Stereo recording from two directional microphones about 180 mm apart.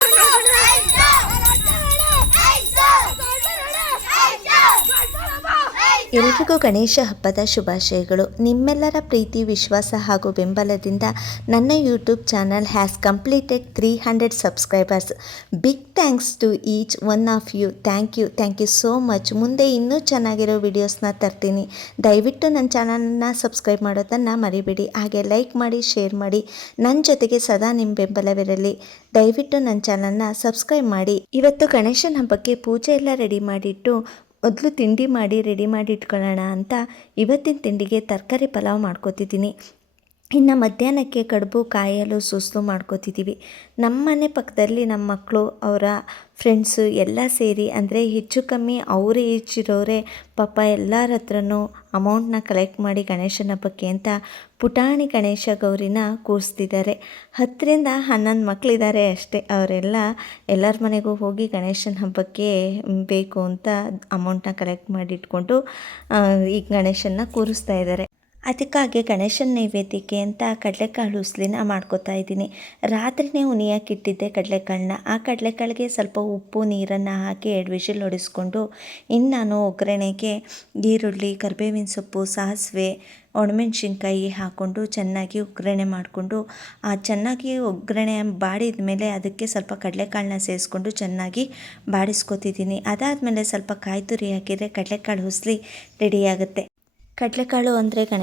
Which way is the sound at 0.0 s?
Centre (ahead or behind).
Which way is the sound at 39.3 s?
25° left (ahead or behind).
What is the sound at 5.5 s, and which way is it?
Children playing, 5° right (ahead or behind).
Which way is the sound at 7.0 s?
20° left (ahead or behind).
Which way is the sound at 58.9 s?
25° left (ahead or behind).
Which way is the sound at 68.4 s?
Centre (ahead or behind).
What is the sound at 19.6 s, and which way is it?
A woman's voice, 25° left (ahead or behind).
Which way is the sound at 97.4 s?
20° right (ahead or behind).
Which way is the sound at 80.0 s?
5° left (ahead or behind).